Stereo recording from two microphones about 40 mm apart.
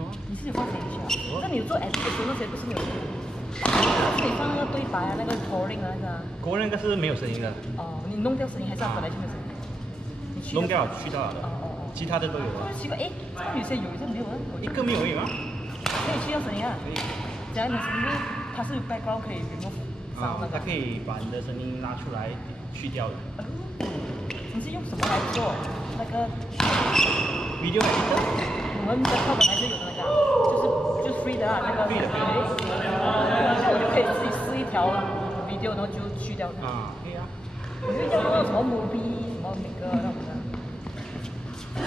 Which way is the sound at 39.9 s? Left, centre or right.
Centre.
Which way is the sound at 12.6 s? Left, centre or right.
Left.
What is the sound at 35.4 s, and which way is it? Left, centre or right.
A man's voice, left.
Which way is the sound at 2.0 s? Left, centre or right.
Left.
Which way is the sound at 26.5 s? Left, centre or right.
Centre.